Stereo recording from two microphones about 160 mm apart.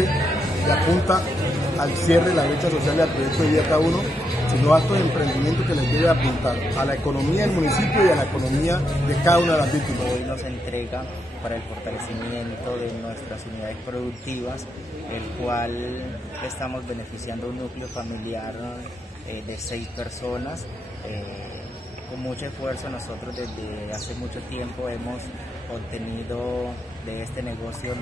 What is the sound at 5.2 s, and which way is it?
Speech, 20° left (ahead or behind).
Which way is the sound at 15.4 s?
15° left (ahead or behind).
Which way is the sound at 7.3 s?
20° left (ahead or behind).